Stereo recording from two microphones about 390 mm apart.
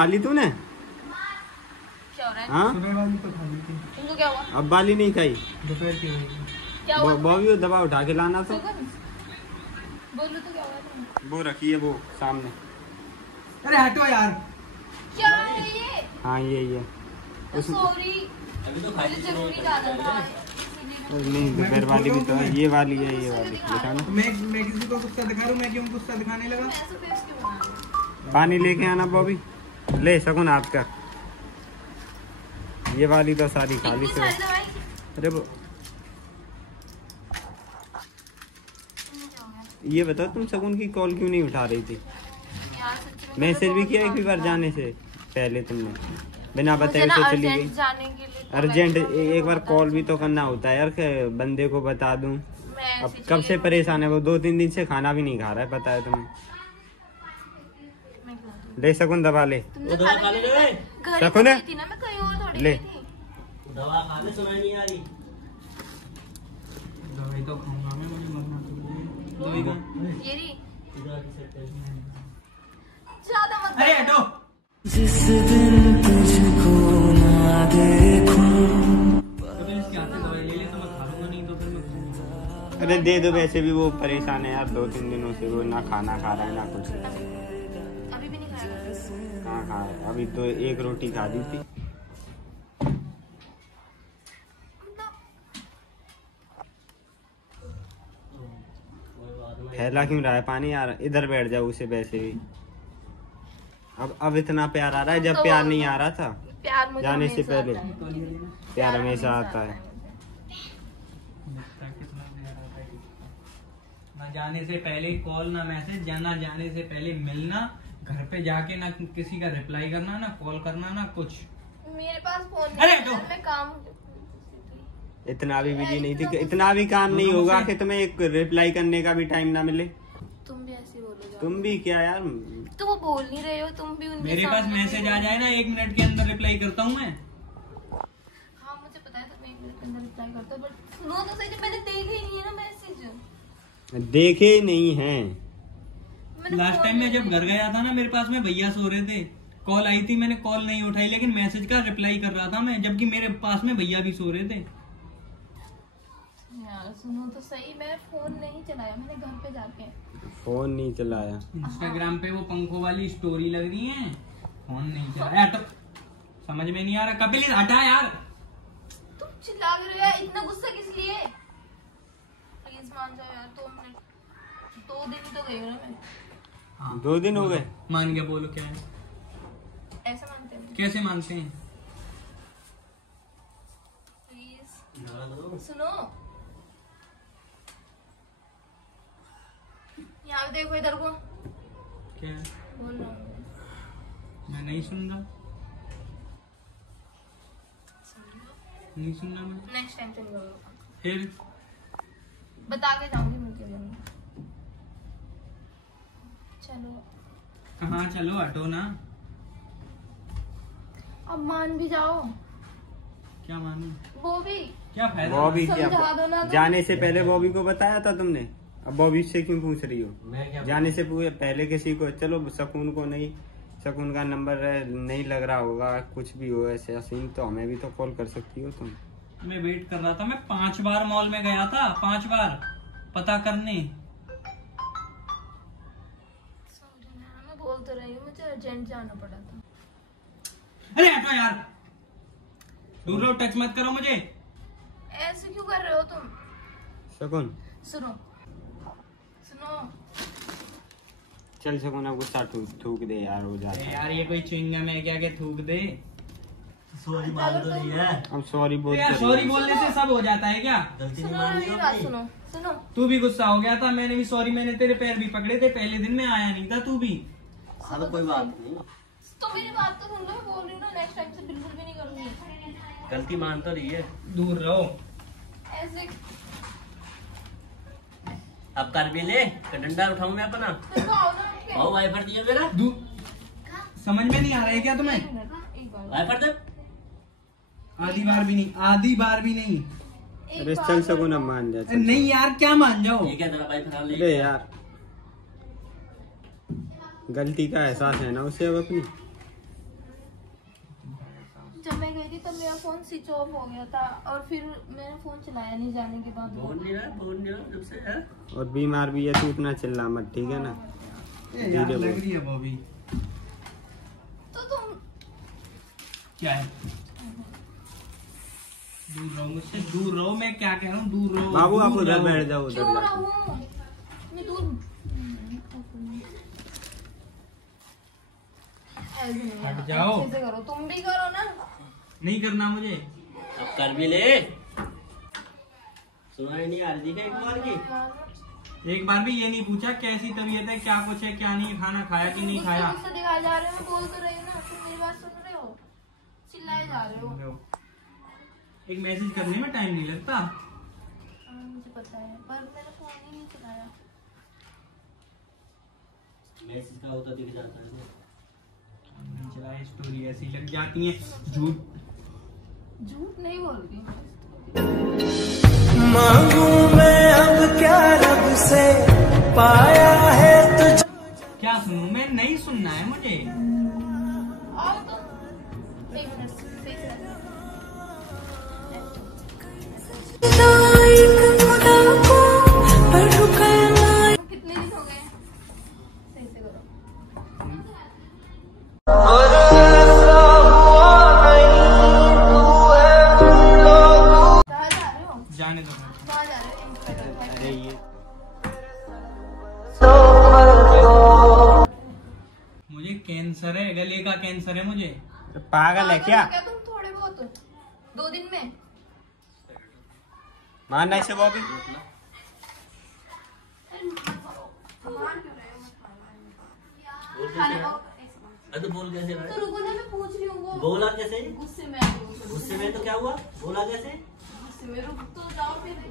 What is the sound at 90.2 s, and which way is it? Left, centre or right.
Music, centre.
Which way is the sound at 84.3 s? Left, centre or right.
Centre.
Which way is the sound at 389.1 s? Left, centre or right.
Centre.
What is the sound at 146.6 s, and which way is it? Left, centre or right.
A man's voice, centre.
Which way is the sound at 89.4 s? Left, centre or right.
Left.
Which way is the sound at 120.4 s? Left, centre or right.
Centre.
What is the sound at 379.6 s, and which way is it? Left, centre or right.
Music, centre.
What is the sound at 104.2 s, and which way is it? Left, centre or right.
A man's voice, centre.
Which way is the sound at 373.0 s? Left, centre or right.
Centre.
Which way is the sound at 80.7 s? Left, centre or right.
Centre.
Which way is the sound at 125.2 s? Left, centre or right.
Centre.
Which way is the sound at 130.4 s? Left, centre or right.
Centre.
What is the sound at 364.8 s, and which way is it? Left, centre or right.
Music, centre.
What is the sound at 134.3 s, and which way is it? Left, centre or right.
A man's voice, centre.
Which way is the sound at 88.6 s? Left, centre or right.
Centre.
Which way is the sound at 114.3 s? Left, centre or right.
Centre.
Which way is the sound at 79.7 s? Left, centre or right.
Centre.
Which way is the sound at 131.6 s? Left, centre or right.
Centre.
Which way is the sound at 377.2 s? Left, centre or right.
Centre.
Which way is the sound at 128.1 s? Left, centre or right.
Centre.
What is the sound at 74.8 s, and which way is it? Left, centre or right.
Music, centre.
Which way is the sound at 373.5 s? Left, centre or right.
Centre.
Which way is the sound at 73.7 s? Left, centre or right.
Centre.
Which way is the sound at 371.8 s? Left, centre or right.
Centre.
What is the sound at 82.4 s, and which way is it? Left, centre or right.
A man's voice, centre.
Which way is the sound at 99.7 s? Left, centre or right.
Centre.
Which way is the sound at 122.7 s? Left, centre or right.
Centre.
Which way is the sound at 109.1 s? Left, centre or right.
Centre.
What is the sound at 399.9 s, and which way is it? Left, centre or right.
Music, centre.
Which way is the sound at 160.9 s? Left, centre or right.
Centre.